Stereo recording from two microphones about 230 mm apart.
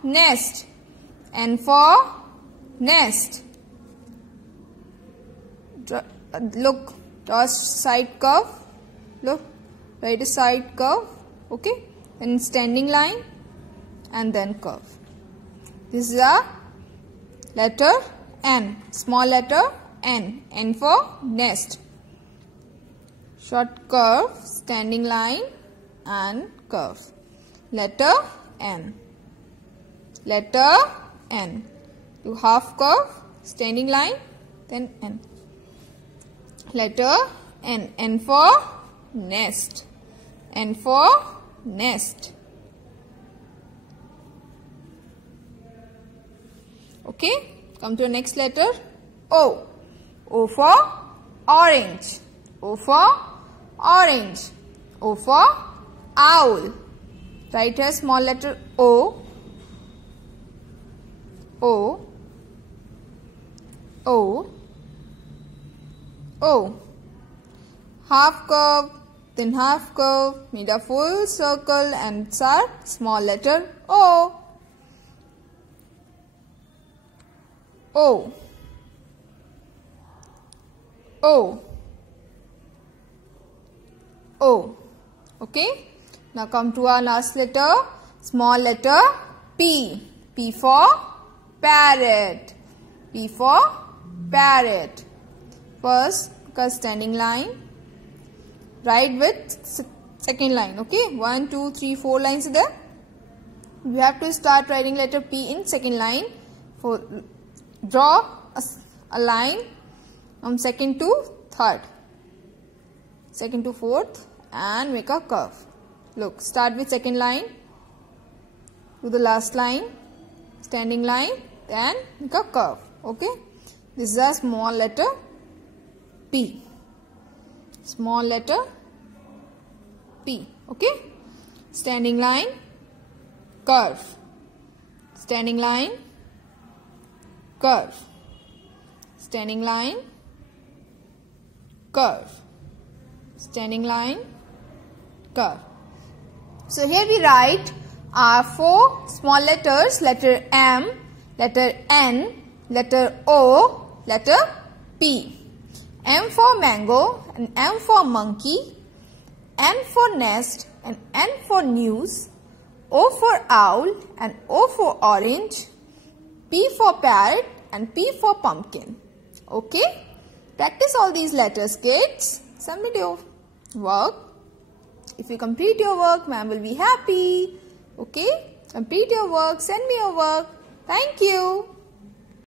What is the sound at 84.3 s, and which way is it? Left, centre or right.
A woman's voice, centre.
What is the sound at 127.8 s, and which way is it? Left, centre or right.
A woman's voice, centre.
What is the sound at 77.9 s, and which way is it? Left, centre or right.
Speech, centre.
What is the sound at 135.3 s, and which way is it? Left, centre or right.
A woman's voice, right.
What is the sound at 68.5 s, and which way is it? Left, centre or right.
A woman's voice, centre.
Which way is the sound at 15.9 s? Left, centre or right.
Centre.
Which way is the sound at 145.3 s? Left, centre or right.
Right.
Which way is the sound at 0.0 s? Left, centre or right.
Centre.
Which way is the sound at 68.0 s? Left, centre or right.
Centre.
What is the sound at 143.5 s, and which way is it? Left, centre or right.
A woman's voice, right.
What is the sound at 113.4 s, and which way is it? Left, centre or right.
A woman's voice, centre.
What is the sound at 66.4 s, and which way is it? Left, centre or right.
A woman's voice, centre.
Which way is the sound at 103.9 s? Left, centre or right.
Centre.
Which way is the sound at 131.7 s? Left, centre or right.
Right.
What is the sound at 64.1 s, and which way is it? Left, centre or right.
A woman's voice, centre.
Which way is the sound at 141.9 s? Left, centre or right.
Right.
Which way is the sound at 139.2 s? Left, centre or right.
Right.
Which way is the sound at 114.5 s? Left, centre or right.
Centre.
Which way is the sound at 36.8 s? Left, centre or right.
Centre.